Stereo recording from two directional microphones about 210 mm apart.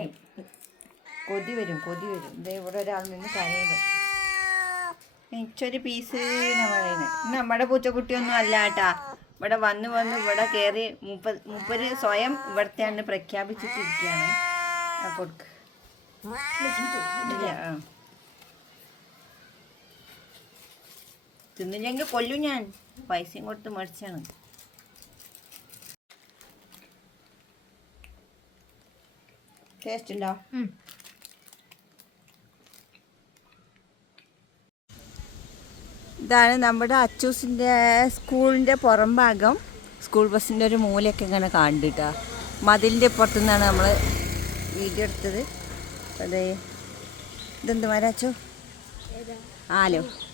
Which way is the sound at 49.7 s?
35° left (ahead or behind).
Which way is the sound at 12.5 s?
Centre (ahead or behind).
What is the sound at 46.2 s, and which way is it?
Speech, 20° left (ahead or behind).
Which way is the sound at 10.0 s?
15° right (ahead or behind).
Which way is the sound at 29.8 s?
Centre (ahead or behind).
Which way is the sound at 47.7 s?
20° left (ahead or behind).